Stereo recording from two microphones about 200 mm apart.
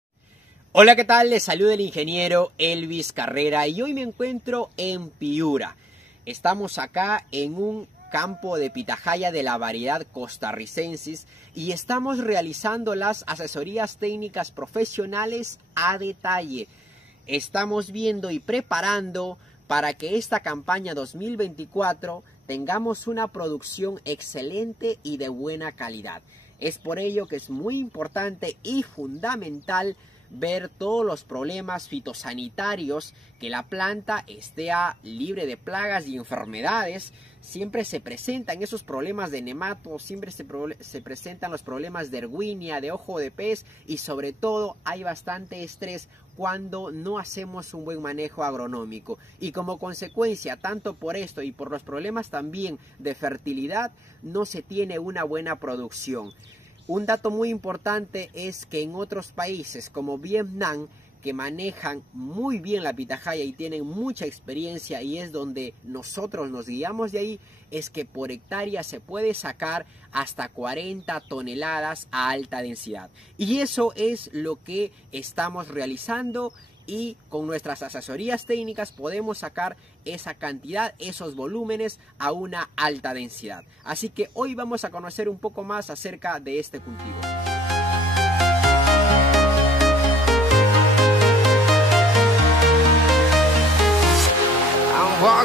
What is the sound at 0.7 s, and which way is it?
A man's voice, 10° right (ahead or behind).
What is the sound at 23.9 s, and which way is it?
Speech, 15° left (ahead or behind).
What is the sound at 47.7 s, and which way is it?
Speech, 10° right (ahead or behind).